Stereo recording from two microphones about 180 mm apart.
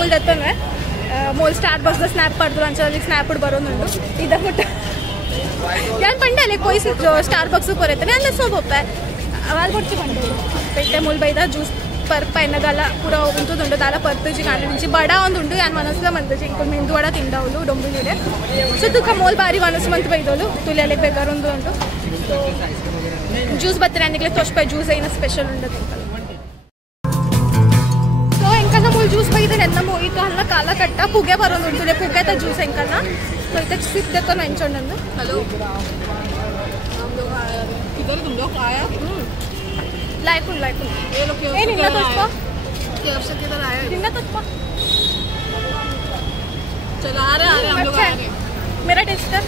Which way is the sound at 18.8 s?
Centre (ahead or behind).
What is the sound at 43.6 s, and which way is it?
Speech, 15° right (ahead or behind).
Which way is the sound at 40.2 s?
Centre (ahead or behind).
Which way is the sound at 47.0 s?
30° right (ahead or behind).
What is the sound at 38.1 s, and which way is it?
Speech, 40° right (ahead or behind).